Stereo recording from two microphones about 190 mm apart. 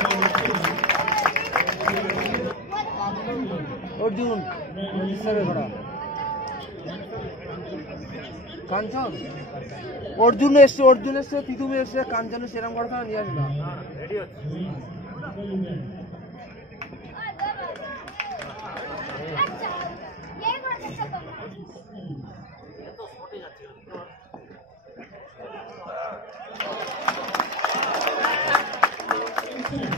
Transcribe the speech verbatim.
অর্জুন হিসাবে করা কাঞ্চন অর্জুন এসছে অর্জুন এসছে প্রীতম এসছে কাঞ্চন সেরাম কথা নিয়ে আসবে না রেডি হচ্ছে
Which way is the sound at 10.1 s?
45° left (ahead or behind).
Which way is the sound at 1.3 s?
50° right (ahead or behind).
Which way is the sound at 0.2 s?
35° right (ahead or behind).